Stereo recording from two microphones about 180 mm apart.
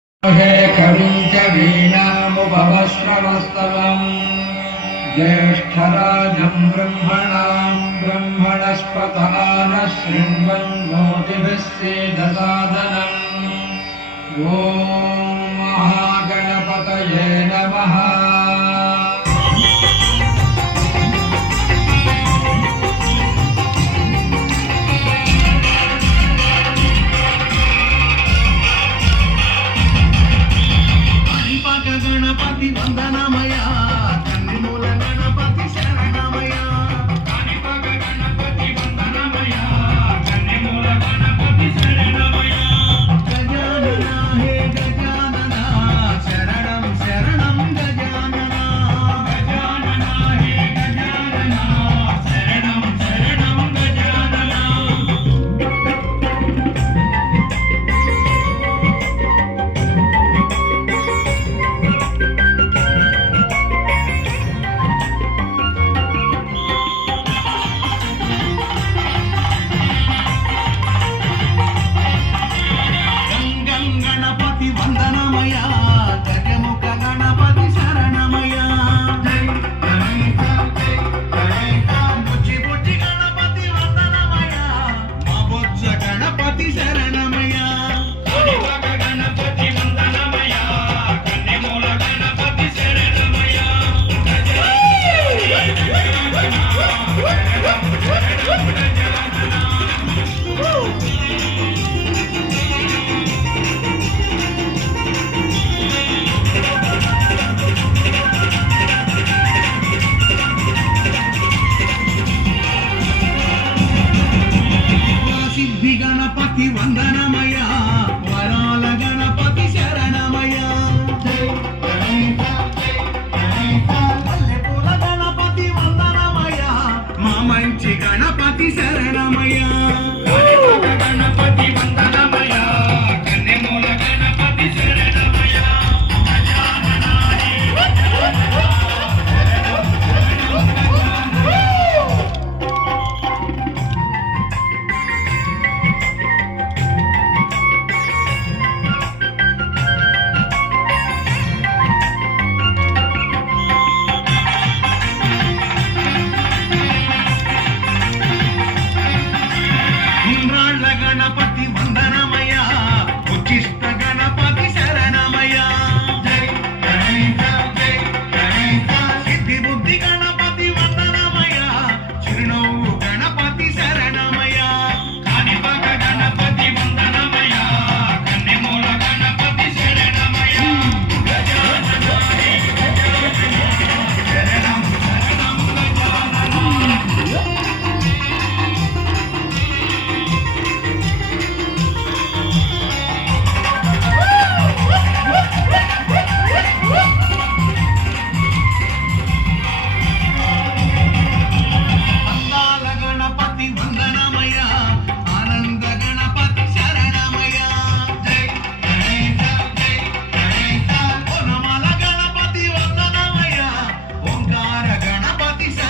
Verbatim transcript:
ज्येष्ठराजं ब्रह्मणां ब्रह्मणस्पतः न शृण्वन्नोतिभिः सीदसादनम् ॐ महागणपतये नमः। गणपति वंदनमया कन्निमूल गणपति शरणमया कानिपाक गणपति वंदनमया कन्निमूल गणपति शरणमया गजानना हे गजानना शरणं शरणं गजानना गजानना हे गजानना शरणं शरणं गजानना। गणपति वंदनमया वराल गणपति शरणमया मल्लेपूल गणपति वंदनमया मा मंची गणपति शरणमया गणपति वंदनमया कन्निमूल गणपति शरणमया गजानना हे गजानना गणपति वंदनमया उच्चिष्ट गणपति शरणमया सिद्धि बुद्धि गणपति वंदनमया चिरुनव्वु गणपति शरणमया कानिपाक गणपति वंदनमया कन्निमूल गणपति शरणमया गजानना हे गजानना शरणं शरणं गजानना।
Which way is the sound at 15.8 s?
55° right (ahead or behind).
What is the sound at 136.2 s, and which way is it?
Music, 50° left (ahead or behind).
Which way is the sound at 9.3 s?
25° right (ahead or behind).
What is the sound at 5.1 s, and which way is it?
Mantra, 25° right (ahead or behind).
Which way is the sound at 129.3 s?
70° left (ahead or behind).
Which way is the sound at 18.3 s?
50° right (ahead or behind).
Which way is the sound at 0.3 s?
20° right (ahead or behind).